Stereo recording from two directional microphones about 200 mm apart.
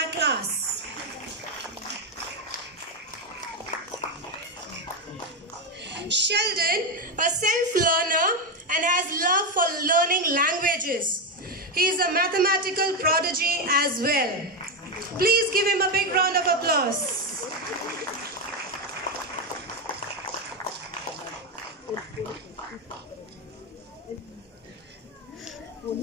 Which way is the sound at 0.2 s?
55° right (ahead or behind).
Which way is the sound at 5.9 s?
60° right (ahead or behind).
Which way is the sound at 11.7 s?
45° right (ahead or behind).